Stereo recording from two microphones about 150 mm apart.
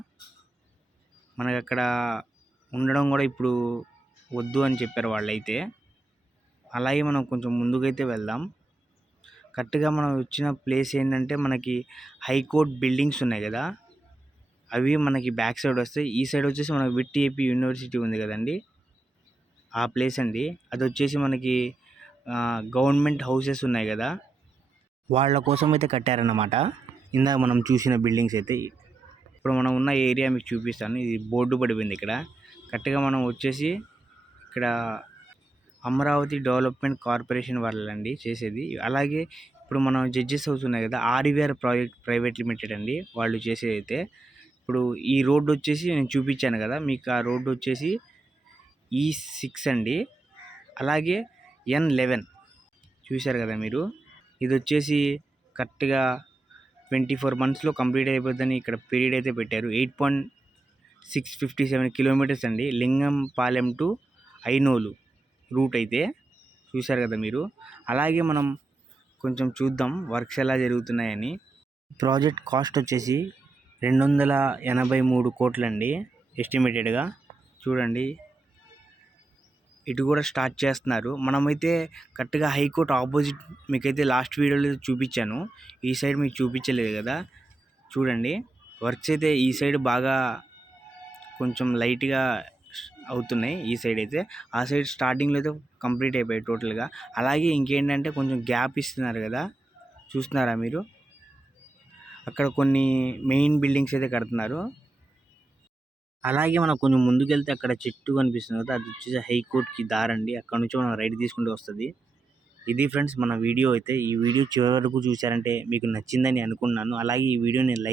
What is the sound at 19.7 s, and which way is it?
Speech, centre (ahead or behind).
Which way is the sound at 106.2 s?
15° right (ahead or behind).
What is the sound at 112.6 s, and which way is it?
Speech, 10° right (ahead or behind).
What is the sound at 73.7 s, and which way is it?
Speech, 10° right (ahead or behind).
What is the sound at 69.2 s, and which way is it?
Speech, 5° left (ahead or behind).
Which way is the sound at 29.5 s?
5° left (ahead or behind).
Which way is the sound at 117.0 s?
20° right (ahead or behind).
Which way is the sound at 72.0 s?
30° right (ahead or behind).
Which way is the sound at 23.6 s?
5° left (ahead or behind).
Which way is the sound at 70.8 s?
Centre (ahead or behind).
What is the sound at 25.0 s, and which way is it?
Speech, 45° right (ahead or behind).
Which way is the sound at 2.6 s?
10° left (ahead or behind).